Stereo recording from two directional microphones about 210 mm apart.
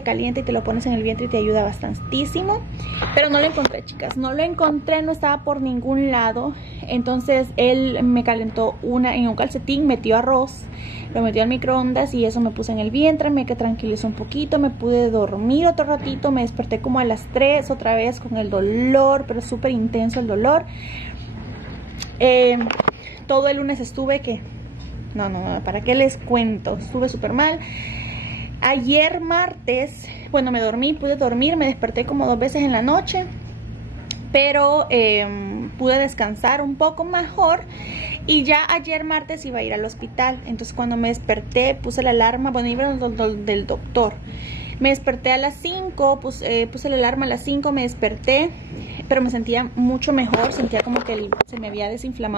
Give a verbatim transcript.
caliente y te lo pones en el vientre y te ayuda bastantísimo. Pero no lo encontré, chicas, no lo encontré, no estaba por ningún lado. Entonces él me calentó una en un calcetín, metió arroz, lo metió al microondas y eso me puse en el vientre, me que tranquilizó un poquito, me pude dormir otro ratito, me desperté como a las tres otra vez con el dolor, pero súper intenso el dolor. Eh, todo el lunes estuve que, no, no, no, ¿para qué les cuento? Estuve súper mal. Ayer martes, bueno, me dormí, pude dormir, me desperté como dos veces en la noche, pero eh, pude descansar un poco mejor. Y ya ayer martes iba a ir al hospital. Entonces cuando me desperté puse la alarma, bueno, iba del doctor. Me desperté a las cinco, puse, eh, puse la alarma a las cinco, me desperté, pero me sentía mucho mejor, sentía como que el, se me había desinflamado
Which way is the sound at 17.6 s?
30° right (ahead or behind).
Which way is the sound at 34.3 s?
55° right (ahead or behind).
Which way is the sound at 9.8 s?
30° right (ahead or behind).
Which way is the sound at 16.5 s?
25° right (ahead or behind).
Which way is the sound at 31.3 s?
50° right (ahead or behind).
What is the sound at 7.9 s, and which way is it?
A woman's voice, 25° right (ahead or behind).